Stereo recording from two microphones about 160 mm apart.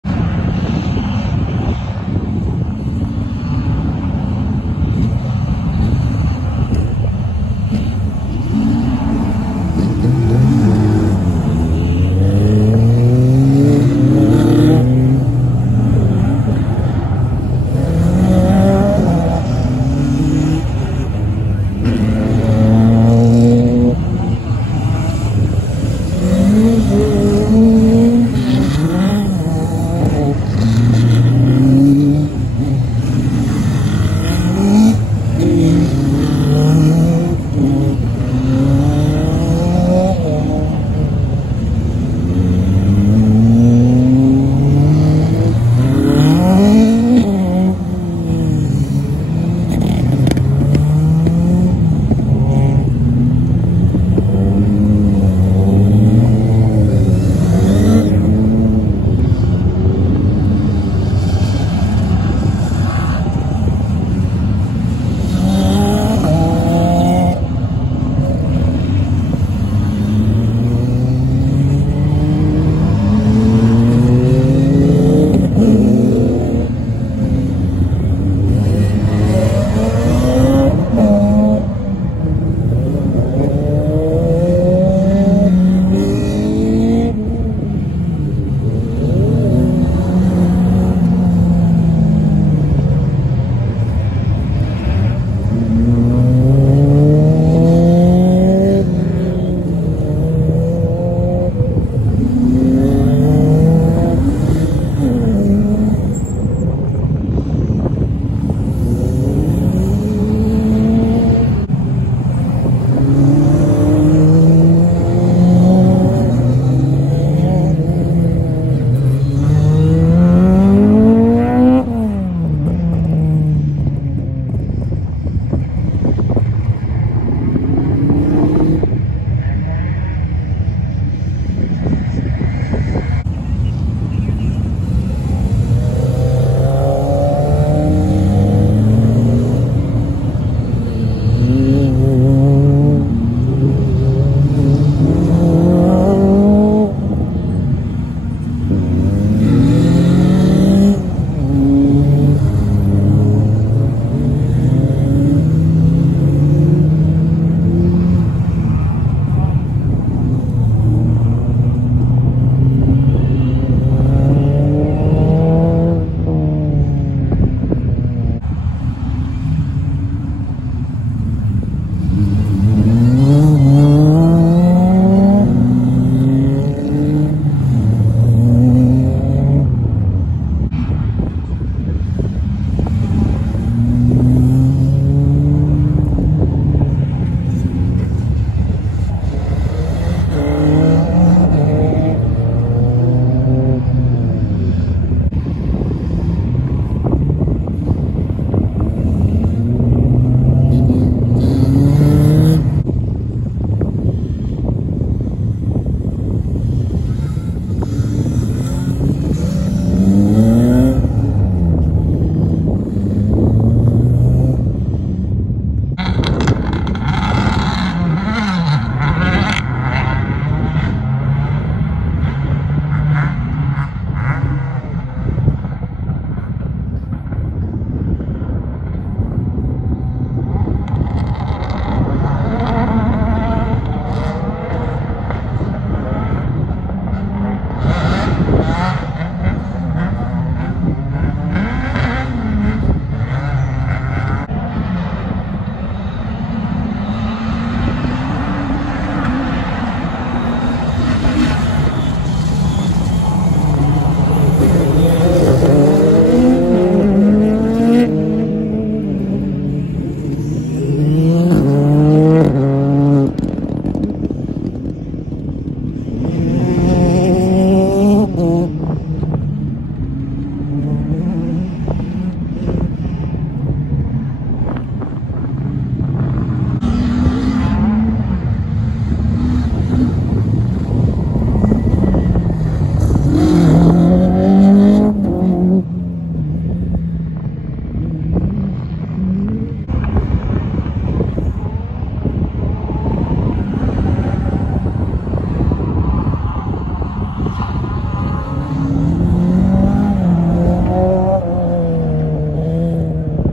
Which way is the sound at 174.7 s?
40° right (ahead or behind).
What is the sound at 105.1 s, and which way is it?
Vehicle, 15° right (ahead or behind).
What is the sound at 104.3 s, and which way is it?
Vehicle, centre (ahead or behind).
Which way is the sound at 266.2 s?
40° left (ahead or behind).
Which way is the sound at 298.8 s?
Centre (ahead or behind).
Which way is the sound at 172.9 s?
Centre (ahead or behind).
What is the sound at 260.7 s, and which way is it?
Vehicle, 55° left (ahead or behind).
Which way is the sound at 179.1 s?
40° right (ahead or behind).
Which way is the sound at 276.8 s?
Centre (ahead or behind).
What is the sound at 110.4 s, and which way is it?
Vehicle, 35° left (ahead or behind).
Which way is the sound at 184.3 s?
15° right (ahead or behind).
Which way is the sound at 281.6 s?
Centre (ahead or behind).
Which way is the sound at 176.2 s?
10° right (ahead or behind).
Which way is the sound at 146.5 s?
35° right (ahead or behind).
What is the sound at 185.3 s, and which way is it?
Vehicle, 20° left (ahead or behind).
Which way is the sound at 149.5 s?
Centre (ahead or behind).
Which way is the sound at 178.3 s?
15° right (ahead or behind).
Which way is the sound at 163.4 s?
40° left (ahead or behind).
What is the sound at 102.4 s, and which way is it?
Vehicle, centre (ahead or behind).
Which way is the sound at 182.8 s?
20° left (ahead or behind).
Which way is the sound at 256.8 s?
Centre (ahead or behind).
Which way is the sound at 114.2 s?
20° right (ahead or behind).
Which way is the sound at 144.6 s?
Centre (ahead or behind).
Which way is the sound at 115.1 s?
Centre (ahead or behind).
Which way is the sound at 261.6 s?
20° left (ahead or behind).